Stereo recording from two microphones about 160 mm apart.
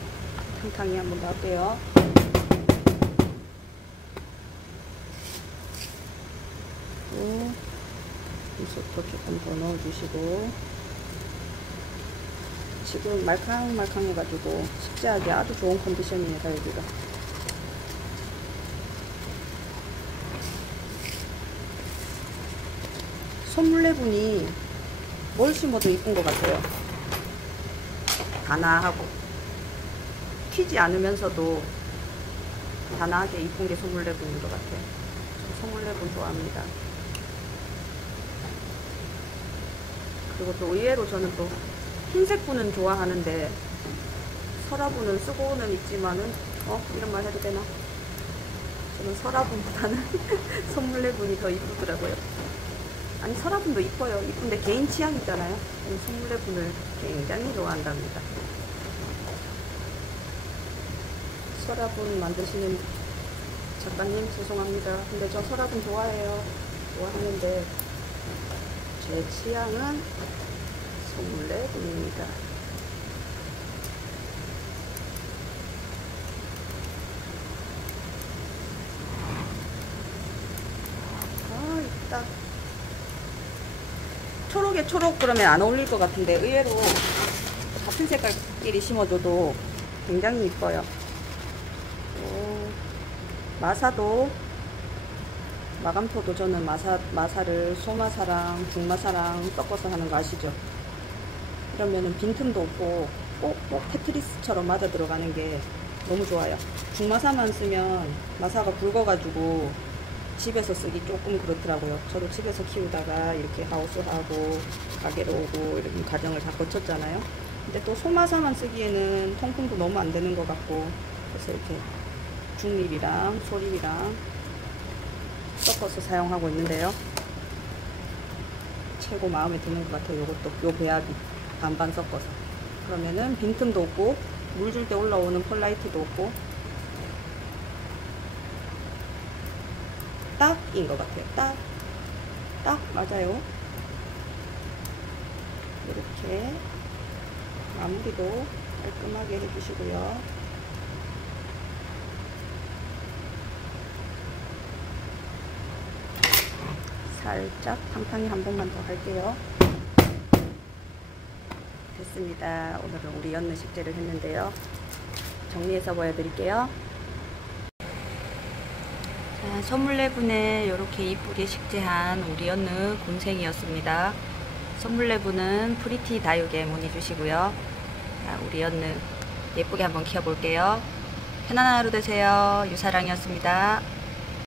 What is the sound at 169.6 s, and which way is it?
Speech, centre (ahead or behind).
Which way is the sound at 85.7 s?
45° left (ahead or behind).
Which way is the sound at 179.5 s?
5° left (ahead or behind).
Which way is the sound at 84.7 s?
5° right (ahead or behind).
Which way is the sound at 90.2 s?
15° left (ahead or behind).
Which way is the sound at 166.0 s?
5° right (ahead or behind).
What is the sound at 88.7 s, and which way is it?
Speech, 55° left (ahead or behind).